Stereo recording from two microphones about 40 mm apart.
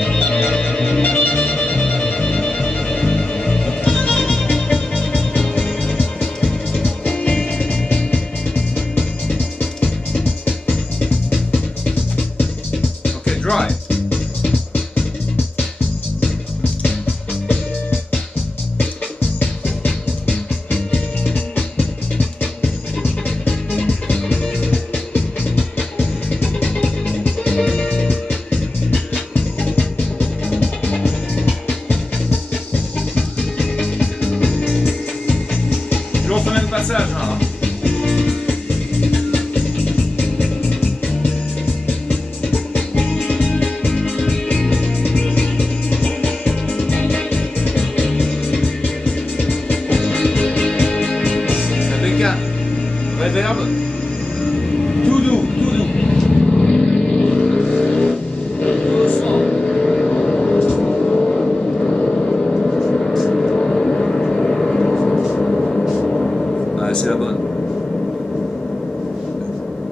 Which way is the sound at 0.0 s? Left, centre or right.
Centre.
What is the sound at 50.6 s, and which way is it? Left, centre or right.
Music, left.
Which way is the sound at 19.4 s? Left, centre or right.
Left.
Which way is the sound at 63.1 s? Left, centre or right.
Centre.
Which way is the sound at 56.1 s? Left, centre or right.
Centre.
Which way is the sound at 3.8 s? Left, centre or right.
Left.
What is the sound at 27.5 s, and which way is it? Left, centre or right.
Music, centre.